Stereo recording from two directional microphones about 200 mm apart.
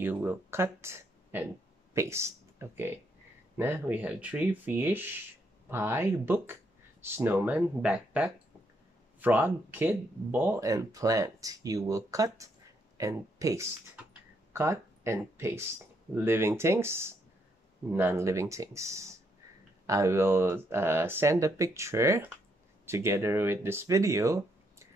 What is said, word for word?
you will cut and paste. Okay, now we have tree, fish, pie, book, snowman, backpack, frog, kid, ball, and plant. You will cut and paste. Cut and paste. Living things, non-living things. I will uh, send a picture together with this video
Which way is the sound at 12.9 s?
15° right (ahead or behind).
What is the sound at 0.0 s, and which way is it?
Speech, 10° right (ahead or behind).